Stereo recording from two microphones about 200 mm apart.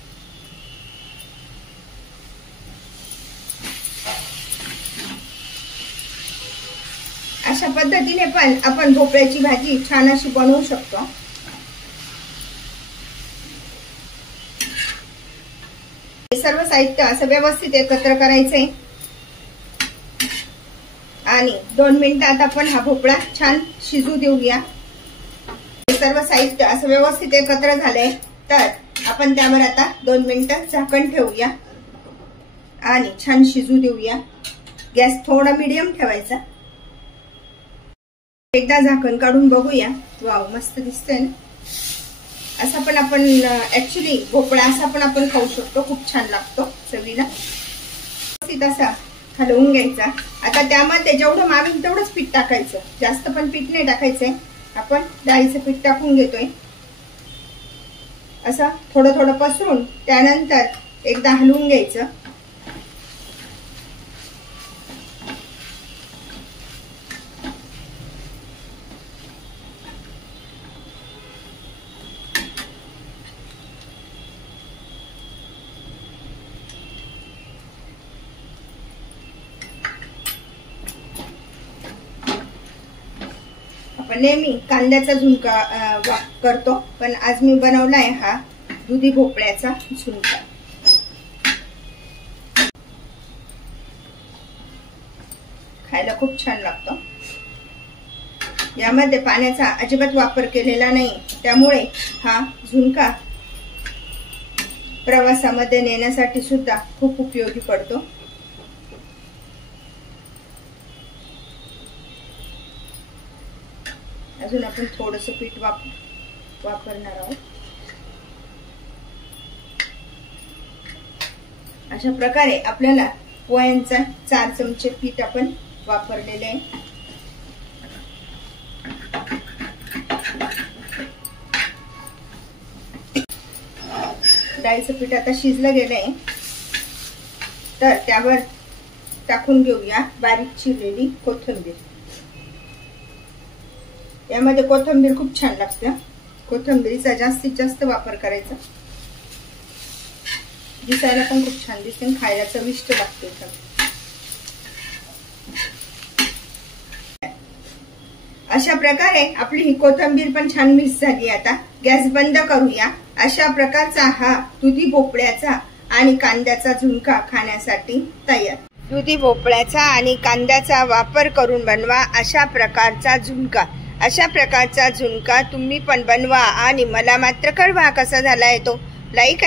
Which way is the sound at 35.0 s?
40° left (ahead or behind).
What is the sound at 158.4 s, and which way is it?
A woman's voice, 55° left (ahead or behind).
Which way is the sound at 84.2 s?
55° left (ahead or behind).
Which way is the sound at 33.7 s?
40° left (ahead or behind).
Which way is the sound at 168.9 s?
Centre (ahead or behind).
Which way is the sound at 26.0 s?
55° left (ahead or behind).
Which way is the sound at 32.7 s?
55° left (ahead or behind).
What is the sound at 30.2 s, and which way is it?
A woman's voice, 55° left (ahead or behind).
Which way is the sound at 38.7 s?
50° left (ahead or behind).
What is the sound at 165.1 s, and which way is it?
A woman's voice, 60° left (ahead or behind).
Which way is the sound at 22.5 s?
55° left (ahead or behind).